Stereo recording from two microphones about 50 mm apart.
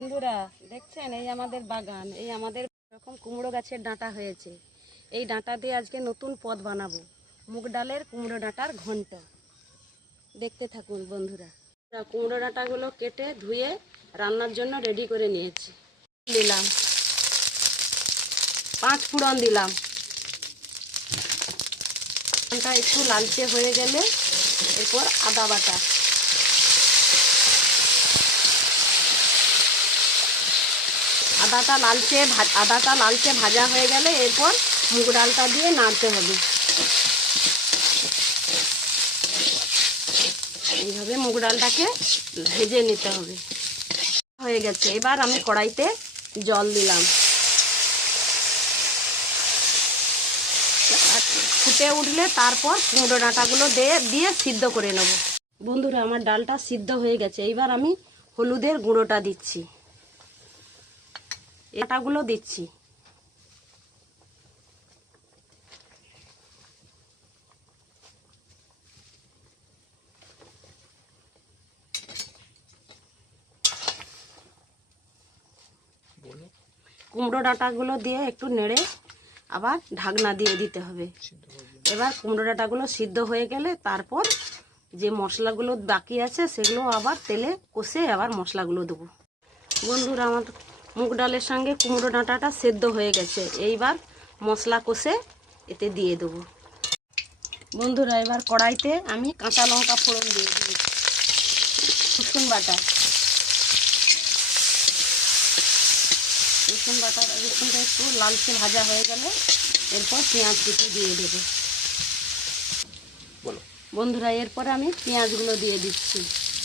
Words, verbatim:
বন্ধুরা দেখছেন এই আমাদের বাগান, এই আমাদের এরকম কুমড়ো গাছের ডাঁটা হয়েছে। এই ডাঁটা দিয়ে আজকে নতুন পদ বানাবো, মুগ ডালের কুমড়ো ডাঁটার ঘন্ট। দেখতে থাকুন বন্ধুরা। কুমড়ো ডাঁটাগুলো কেটে ধুয়ে রান্নার জন্য রেডি করে নিয়েছি। দিলাম পাঁচ ফোড়ন দিলাম। ডাঁটা একটু লালচে হয়ে গেলে এরপর আদা বাটা, আদাটা লালচে আদাটা লালচে ভাজা হয়ে গেলে এরপর মুগ ডালটা দিয়ে নাড়তে হবে। এইভাবে মুগ ডালটাকে ভেজে নিতে হবে। হয়ে গেছে, এবার আমি কড়াইতে জল দিলাম। ফুটে উঠলে তারপর কুমড়ো ডাঁটাগুলো দিয়ে দিয়ে সিদ্ধ করে নেব। বন্ধুরা আমার ডালটা সিদ্ধ হয়ে গেছে, এইবার আমি হলুদের গুঁড়োটা দিচ্ছি, ডাঁটাগুলো দিচ্ছি। কুমড়ো ডাঁটাগুলো দিয়ে একটু নেড়ে আবার ঢাকনা দিয়ে দিতে হবে। এবার কুমড়ো ডাঁটাগুলো সিদ্ধ হয়ে গেলে তারপর যে মশলাগুলো বাকি আছে সেগুলো আবার তেলে কষে আবার মশলাগুলো দেবো। বন্ধুরা আমার মুগ ডালের সঙ্গে কুমড়ো ডাঁটাটা সেদ্ধ হয়ে গেছে, এইবার মশলা কষে এতে দিয়ে দেবো। বন্ধুরা এবার কড়াইতে আমি কাঁচা লঙ্কা ফোড়ন দিয়ে দিই, রসুন বাটা, রসুন বাটা রসুনটা একটু লালচে ভাজা হয়ে গেলে এরপর পেঁয়াজ কুচি দিয়ে দেবো। বন্ধুরা এরপরে আমি পেঁয়াজগুলো দিয়ে দিচ্ছি।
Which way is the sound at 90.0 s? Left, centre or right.
Centre.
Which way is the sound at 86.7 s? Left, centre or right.
Right.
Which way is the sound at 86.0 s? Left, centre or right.
Right.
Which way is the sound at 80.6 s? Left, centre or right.
Right.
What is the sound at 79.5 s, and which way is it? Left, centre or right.
Speech, right.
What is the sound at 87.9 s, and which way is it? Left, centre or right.
A woman's voice, right.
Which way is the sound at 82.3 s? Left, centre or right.
Right.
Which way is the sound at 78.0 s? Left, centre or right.
Right.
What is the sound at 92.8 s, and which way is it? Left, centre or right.
Speech, right.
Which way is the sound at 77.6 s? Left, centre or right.
Right.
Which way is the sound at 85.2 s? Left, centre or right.
Right.